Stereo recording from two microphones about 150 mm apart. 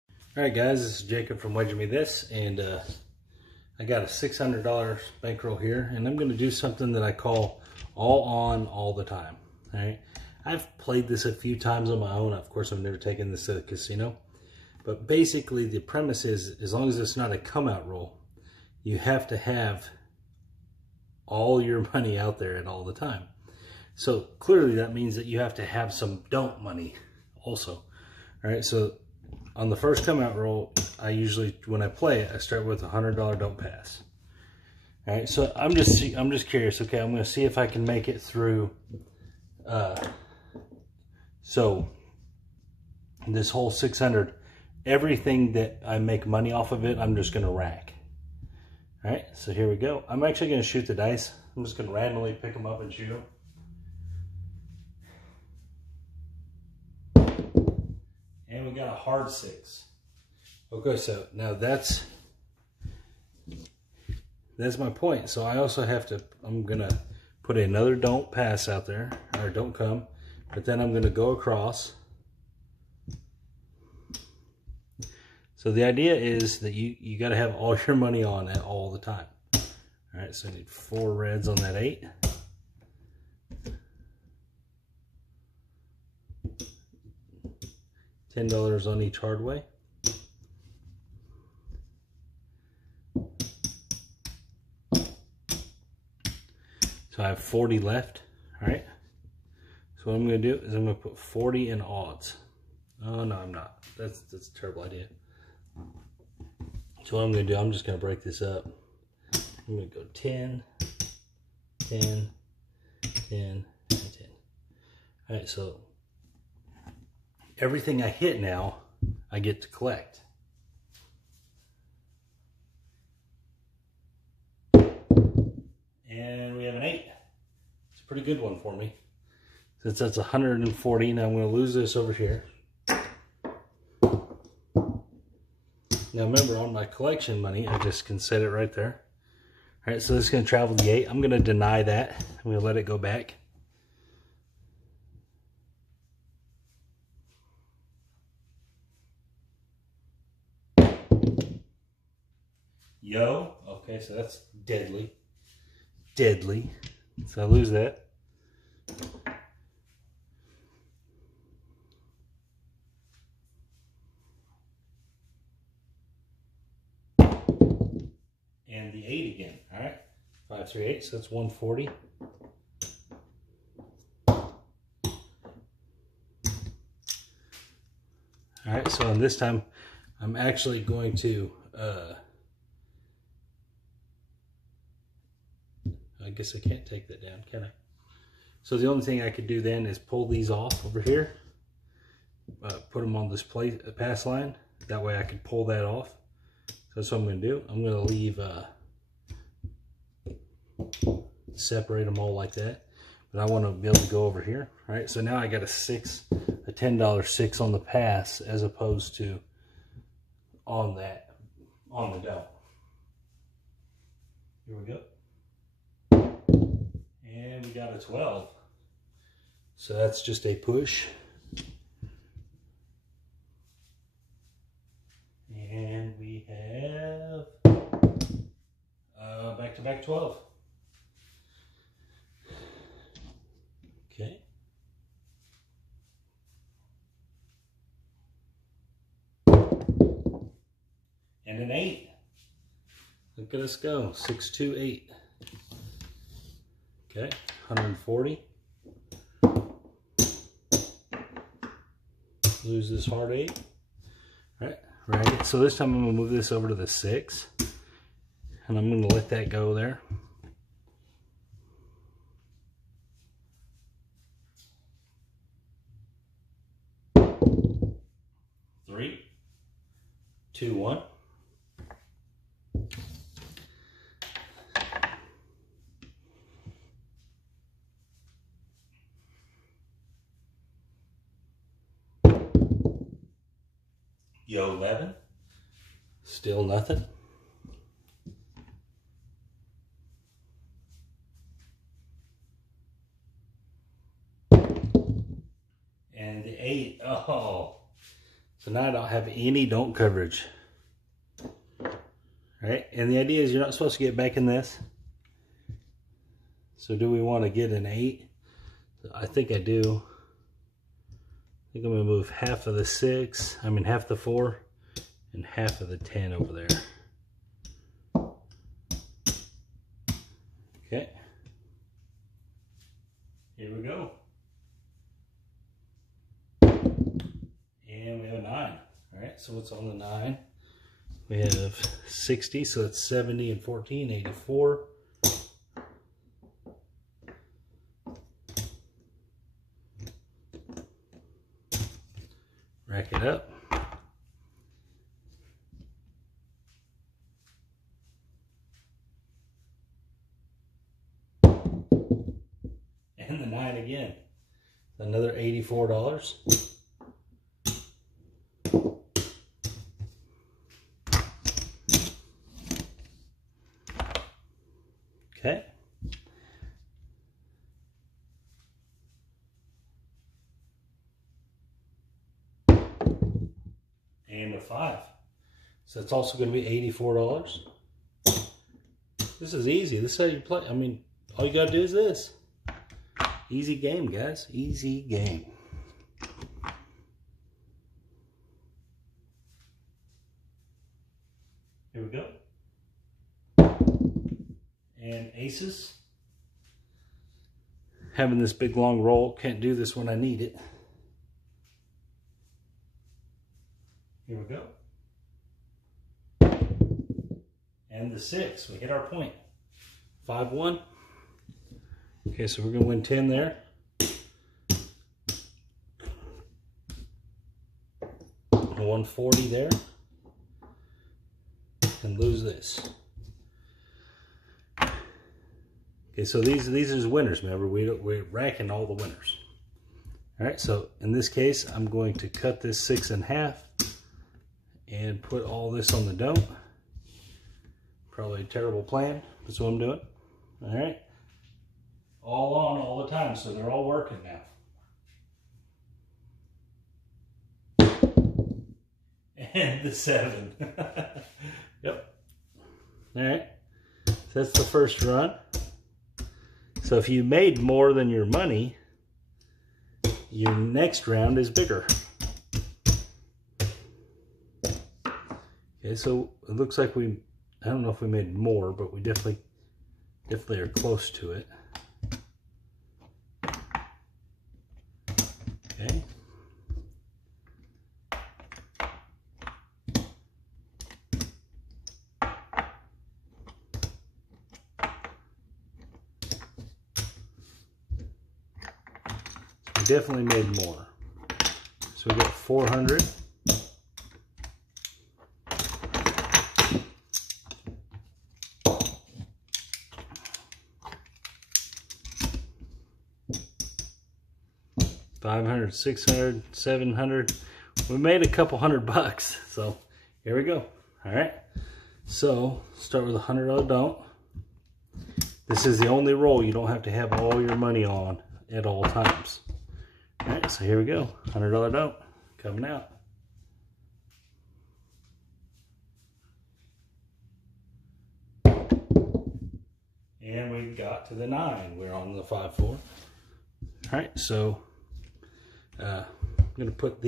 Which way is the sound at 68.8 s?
15° right (ahead or behind).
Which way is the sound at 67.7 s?
10° left (ahead or behind).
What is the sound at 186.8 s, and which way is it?
Speech, 35° right (ahead or behind).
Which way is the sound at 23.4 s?
30° right (ahead or behind).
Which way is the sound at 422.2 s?
40° right (ahead or behind).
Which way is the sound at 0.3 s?
25° right (ahead or behind).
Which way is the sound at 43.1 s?
20° right (ahead or behind).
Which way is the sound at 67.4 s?
10° right (ahead or behind).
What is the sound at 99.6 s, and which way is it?
Speech, 15° right (ahead or behind).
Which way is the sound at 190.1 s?
35° right (ahead or behind).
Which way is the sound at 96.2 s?
5° right (ahead or behind).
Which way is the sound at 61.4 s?
25° right (ahead or behind).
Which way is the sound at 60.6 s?
40° right (ahead or behind).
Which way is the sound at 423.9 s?
25° right (ahead or behind).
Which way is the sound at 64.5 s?
20° right (ahead or behind).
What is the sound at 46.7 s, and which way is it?
Speech, 10° right (ahead or behind).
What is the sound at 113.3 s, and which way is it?
Speech, 40° right (ahead or behind).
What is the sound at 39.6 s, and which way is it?
Speech, 35° right (ahead or behind).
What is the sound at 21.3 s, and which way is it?
Speech, 30° right (ahead or behind).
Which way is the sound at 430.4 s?
20° right (ahead or behind).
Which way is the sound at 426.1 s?
20° right (ahead or behind).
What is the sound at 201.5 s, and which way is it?
Speech, 30° right (ahead or behind).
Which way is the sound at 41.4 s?
20° right (ahead or behind).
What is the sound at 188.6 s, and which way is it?
Speech, 30° right (ahead or behind).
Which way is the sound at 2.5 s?
45° right (ahead or behind).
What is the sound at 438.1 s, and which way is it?
Speech, 20° right (ahead or behind).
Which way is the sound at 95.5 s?
10° right (ahead or behind).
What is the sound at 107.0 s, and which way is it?
Speech, 35° right (ahead or behind).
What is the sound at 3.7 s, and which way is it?
Speech, 25° right (ahead or behind).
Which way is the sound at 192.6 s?
20° right (ahead or behind).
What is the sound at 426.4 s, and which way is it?
Speech, 15° right (ahead or behind).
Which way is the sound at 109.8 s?
45° right (ahead or behind).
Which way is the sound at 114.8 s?
40° right (ahead or behind).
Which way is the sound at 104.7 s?
35° right (ahead or behind).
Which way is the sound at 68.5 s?
Centre (ahead or behind).